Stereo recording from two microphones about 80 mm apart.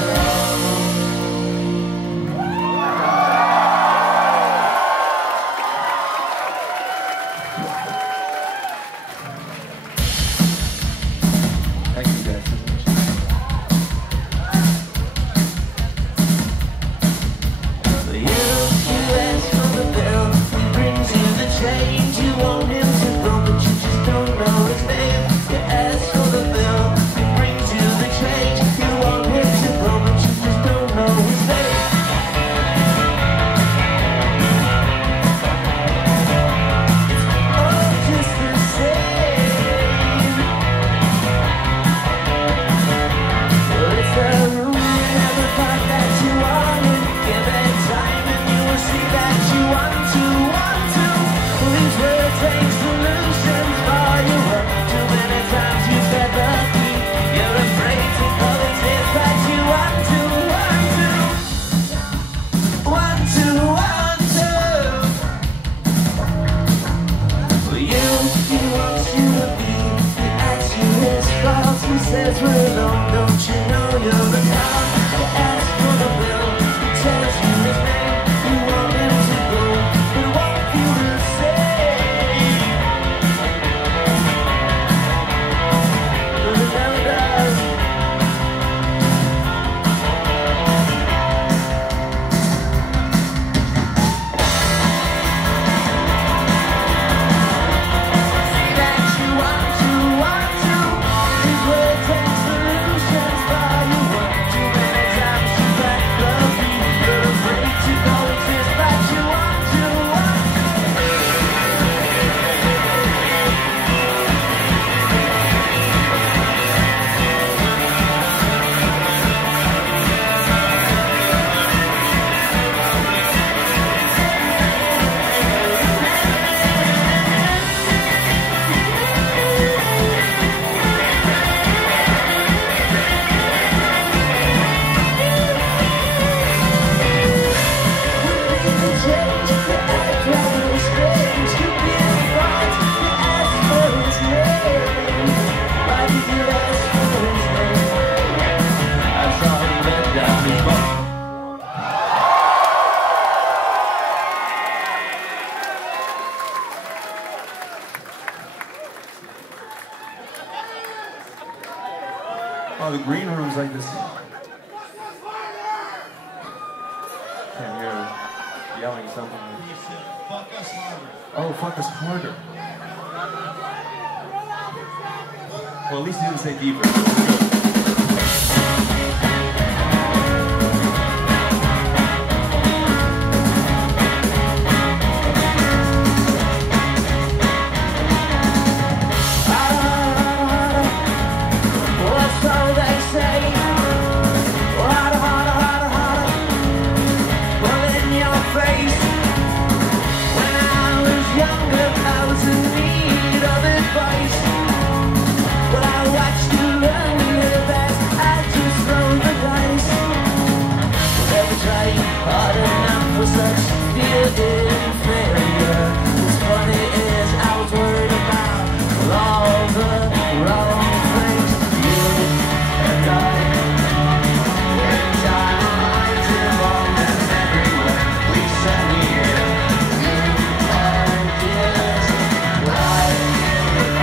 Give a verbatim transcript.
Says we're alone, don't you know you're the cop? You ask for the bill, he tells you his name. You want him to go, but it won't feel the same. But it never does. See that you want to, want to. These words take solutions for you. Too many times you got lucky. You're afraid to coexist, but you want to, want to. Oh, the green room's like this. Can't hear her yelling something. Fuck us harder. Oh, fuck us harder. Well, at least he didn't say deeper.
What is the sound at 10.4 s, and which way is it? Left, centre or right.
Music, left.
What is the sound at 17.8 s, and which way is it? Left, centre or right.
Music, centre.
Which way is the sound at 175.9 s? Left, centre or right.
Left.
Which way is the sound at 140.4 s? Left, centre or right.
Left.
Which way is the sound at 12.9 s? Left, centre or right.
Left.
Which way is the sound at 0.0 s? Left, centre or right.
Left.